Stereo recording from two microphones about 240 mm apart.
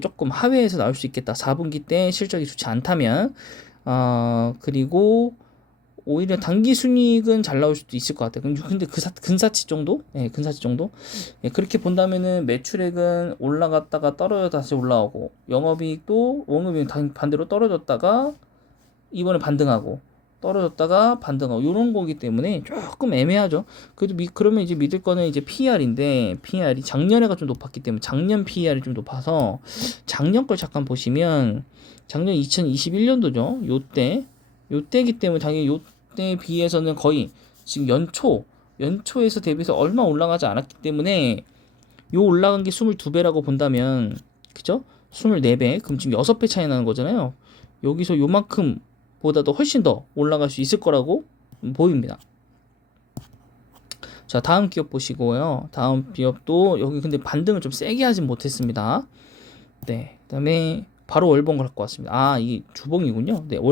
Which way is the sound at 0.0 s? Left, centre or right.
Left.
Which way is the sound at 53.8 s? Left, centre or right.
Centre.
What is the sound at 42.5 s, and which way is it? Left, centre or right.
Speech, centre.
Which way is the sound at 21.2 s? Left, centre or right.
Left.